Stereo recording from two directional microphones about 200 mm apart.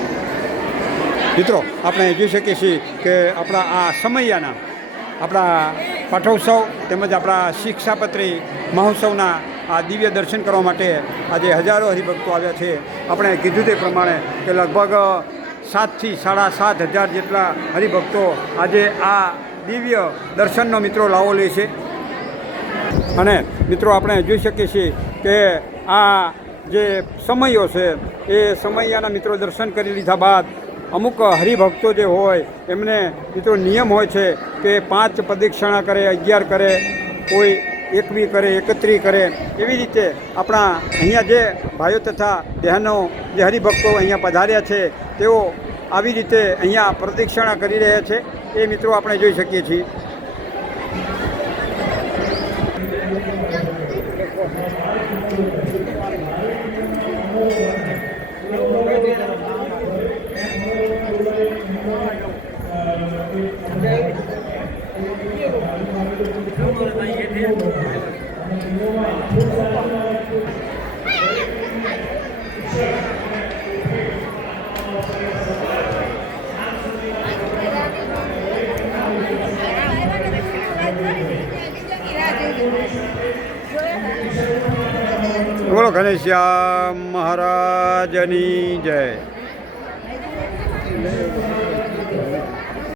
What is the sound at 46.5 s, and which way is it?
Speech, 15° left (ahead or behind).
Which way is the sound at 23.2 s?
10° left (ahead or behind).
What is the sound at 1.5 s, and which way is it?
A man's voice, 15° right (ahead or behind).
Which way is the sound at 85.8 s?
5° left (ahead or behind).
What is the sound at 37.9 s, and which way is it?
Speech, 15° left (ahead or behind).